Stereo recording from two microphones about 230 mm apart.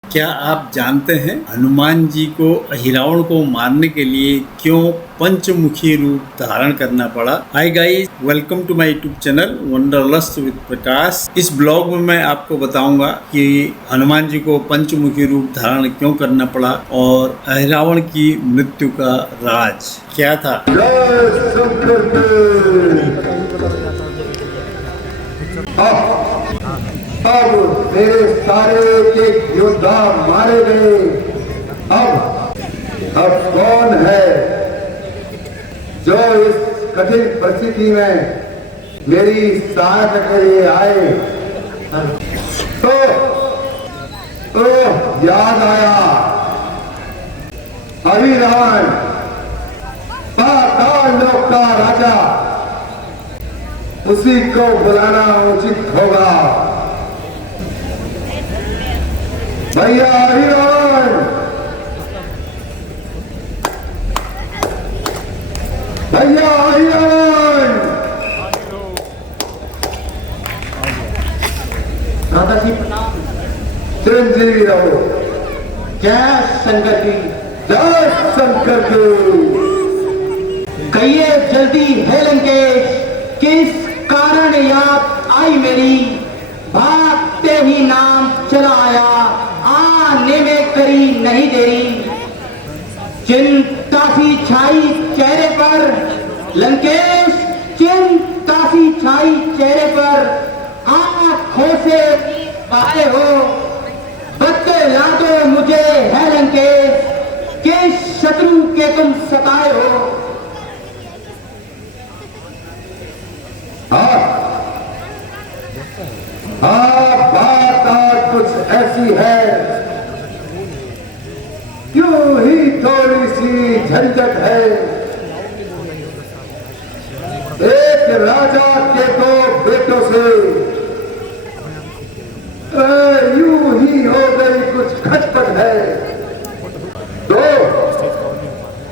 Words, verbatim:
क्या आप जानते हैं हनुमान जी को रावण को मारने के लिए क्यों पंचमुखी रूप धारण करना पड़ा? Hi guys, welcome to my YouTube channel wanderlust with प्रकाश। इस ब्लॉग में मैं आपको बताऊंगा कि हनुमान जी को पंचमुखी रूप धारण क्यों करना पड़ा और रावण की मृत्यु का राज क्या था। अब मेरे सारे के योद्धा मारे गए। अब अब कौन है जो इस कठिन परिस्थिति में मेरी सहायता के लिए आए? तो, तो याद आया अभी रावण पाताल लोक का राजा, उसी को बुलाना उचित होगा। भैया रावण, भैया रावण, दादाजी चिरंजीवी रहो। जय शंकर की, जय शंकर की। कहिए जल्दी है लंकेश, किस कारण याद आई मेरी? भागते ही नाम चला आया, आने में करी नहीं देरी। चिंता सी छाई चेहरे पर लंकेश, चिंता सी छाई चेहरे पर, आंखों से पाए हो। बतला दो मुझे है लंकेश, किस शत्रु के तुम सताए हो? हाँ हाँ, बात आज कुछ ऐसी है, क्यों ही थोड़ी सी झंझट है। एक राजा के दो बेटों से यूं ही हो गई कुछ खटपट है। दो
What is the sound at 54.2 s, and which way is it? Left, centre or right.
A man's voice, left.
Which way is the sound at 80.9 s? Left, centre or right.
Left.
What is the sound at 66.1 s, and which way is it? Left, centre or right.
A man's voice, left.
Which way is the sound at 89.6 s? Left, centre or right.
Left.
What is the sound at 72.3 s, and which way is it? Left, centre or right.
A man's voice, left.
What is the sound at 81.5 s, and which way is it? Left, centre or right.
A man's voice, left.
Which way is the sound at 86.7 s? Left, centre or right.
Left.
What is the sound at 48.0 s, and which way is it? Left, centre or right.
A man's voice, left.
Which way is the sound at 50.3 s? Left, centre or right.
Left.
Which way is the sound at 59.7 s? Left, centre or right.
Left.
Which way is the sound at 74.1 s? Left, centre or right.
Left.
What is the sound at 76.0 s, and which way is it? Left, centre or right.
A man's voice, left.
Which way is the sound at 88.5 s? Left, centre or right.
Left.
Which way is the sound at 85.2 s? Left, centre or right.
Left.